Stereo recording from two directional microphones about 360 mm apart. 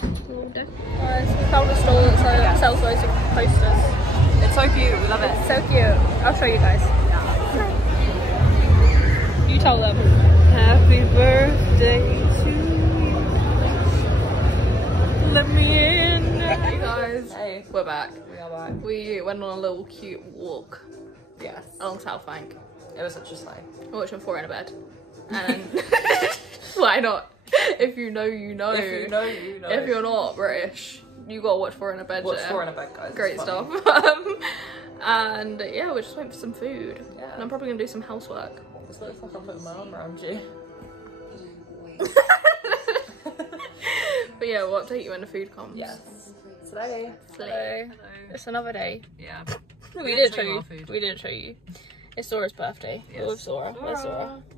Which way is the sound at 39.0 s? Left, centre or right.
Centre.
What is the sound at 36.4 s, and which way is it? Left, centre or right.
Speech, centre.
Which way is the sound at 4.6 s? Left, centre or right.
Centre.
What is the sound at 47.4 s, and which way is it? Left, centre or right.
A woman's voice, centre.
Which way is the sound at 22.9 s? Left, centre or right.
Centre.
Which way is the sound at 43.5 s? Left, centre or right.
Centre.